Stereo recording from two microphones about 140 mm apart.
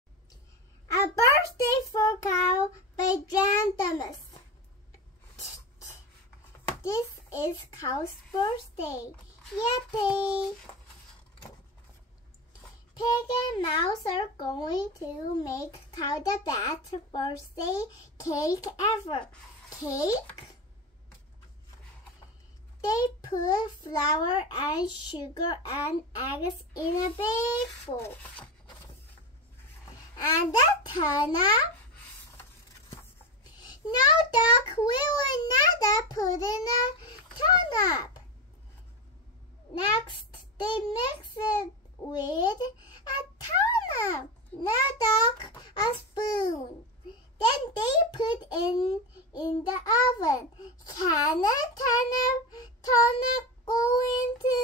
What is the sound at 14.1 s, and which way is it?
A child's voice, 30° left (ahead or behind).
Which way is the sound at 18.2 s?
25° left (ahead or behind).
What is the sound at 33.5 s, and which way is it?
Child singing, 30° left (ahead or behind).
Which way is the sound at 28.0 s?
15° left (ahead or behind).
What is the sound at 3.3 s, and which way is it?
A child's voice, 30° left (ahead or behind).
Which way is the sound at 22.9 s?
25° left (ahead or behind).